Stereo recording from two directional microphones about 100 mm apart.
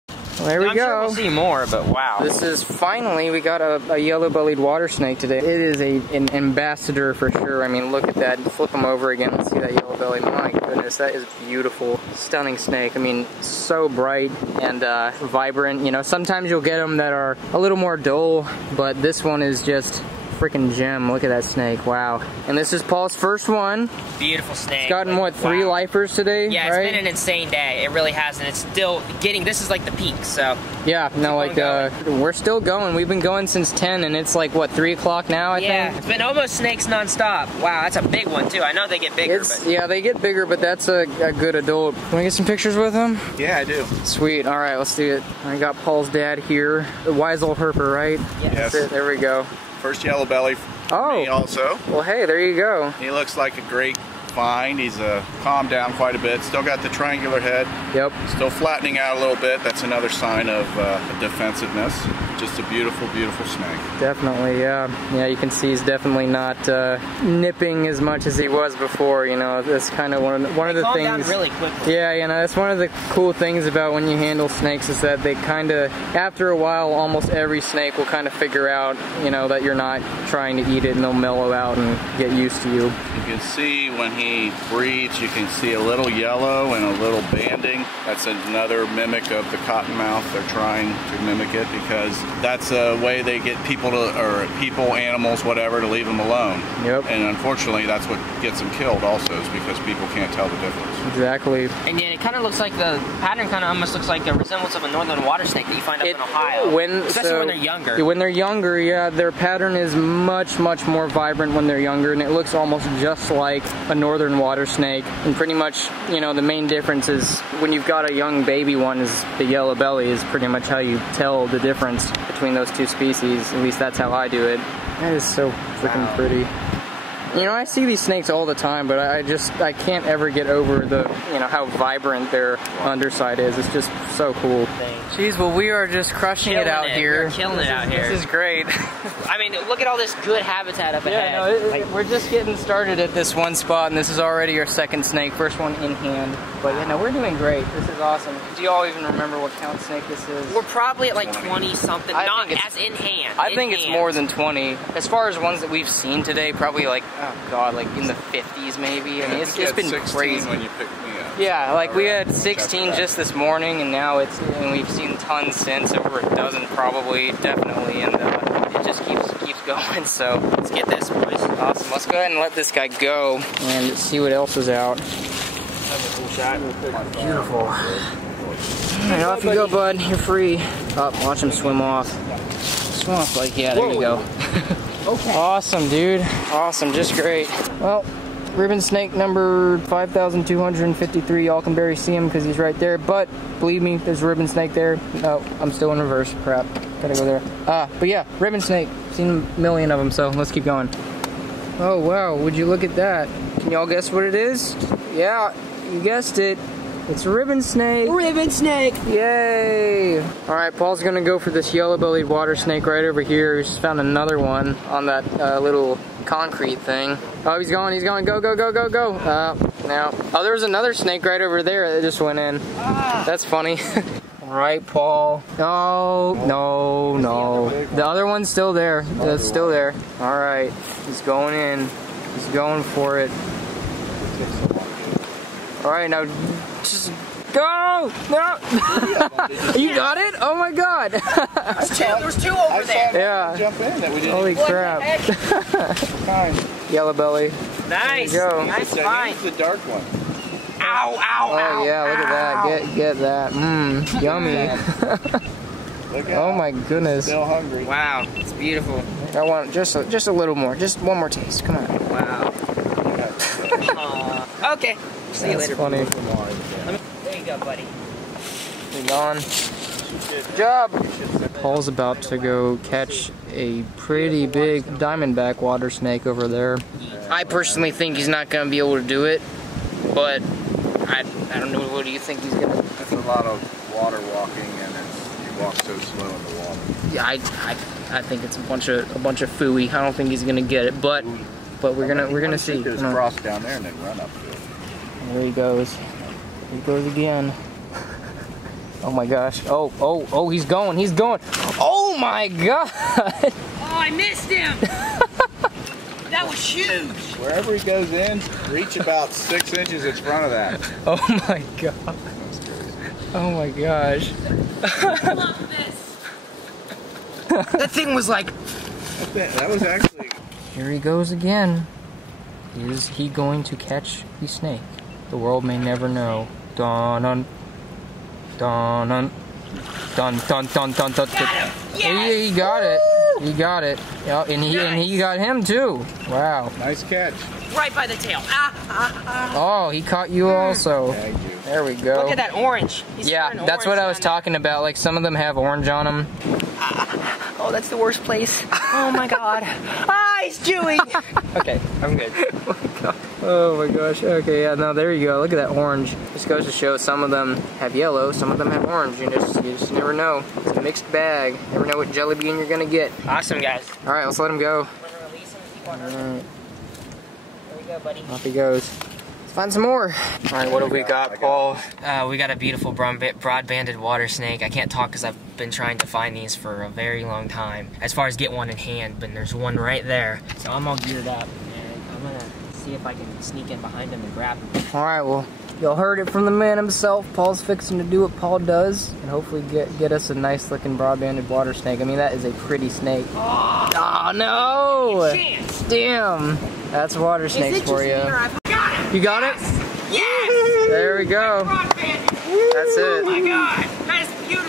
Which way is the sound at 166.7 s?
15° right (ahead or behind).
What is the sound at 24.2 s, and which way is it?
Speech, 10° right (ahead or behind).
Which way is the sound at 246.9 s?
35° right (ahead or behind).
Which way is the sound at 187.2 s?
15° right (ahead or behind).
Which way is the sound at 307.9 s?
50° right (ahead or behind).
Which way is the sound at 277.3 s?
5° right (ahead or behind).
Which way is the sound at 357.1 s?
25° right (ahead or behind).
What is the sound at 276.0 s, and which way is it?
Speech, 25° right (ahead or behind).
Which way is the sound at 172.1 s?
10° left (ahead or behind).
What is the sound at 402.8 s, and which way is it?
Speech, 15° right (ahead or behind).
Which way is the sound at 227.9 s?
20° right (ahead or behind).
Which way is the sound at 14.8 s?
15° right (ahead or behind).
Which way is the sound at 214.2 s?
15° right (ahead or behind).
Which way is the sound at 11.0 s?
25° right (ahead or behind).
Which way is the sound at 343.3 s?
15° right (ahead or behind).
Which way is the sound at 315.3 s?
65° left (ahead or behind).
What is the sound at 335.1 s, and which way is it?
Speech, 20° right (ahead or behind).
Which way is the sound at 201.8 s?
30° right (ahead or behind).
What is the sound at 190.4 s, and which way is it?
Speech, 30° right (ahead or behind).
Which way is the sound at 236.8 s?
20° right (ahead or behind).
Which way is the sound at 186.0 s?
5° left (ahead or behind).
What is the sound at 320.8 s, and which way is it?
Speech, 25° right (ahead or behind).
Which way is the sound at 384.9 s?
30° right (ahead or behind).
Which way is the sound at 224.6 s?
30° right (ahead or behind).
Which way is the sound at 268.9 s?
5° right (ahead or behind).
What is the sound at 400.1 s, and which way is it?
Speech, centre (ahead or behind).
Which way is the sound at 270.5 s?
20° right (ahead or behind).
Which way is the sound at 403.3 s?
Centre (ahead or behind).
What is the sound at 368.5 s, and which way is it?
Speech, 20° right (ahead or behind).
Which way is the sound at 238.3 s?
20° right (ahead or behind).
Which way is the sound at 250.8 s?
10° right (ahead or behind).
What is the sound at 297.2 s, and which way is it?
Speech, 55° right (ahead or behind).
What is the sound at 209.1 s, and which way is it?
Speech, 40° right (ahead or behind).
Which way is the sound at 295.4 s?
65° right (ahead or behind).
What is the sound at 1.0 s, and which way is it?
Speech, 5° left (ahead or behind).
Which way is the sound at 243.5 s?
65° right (ahead or behind).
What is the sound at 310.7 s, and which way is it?
Speech, 5° right (ahead or behind).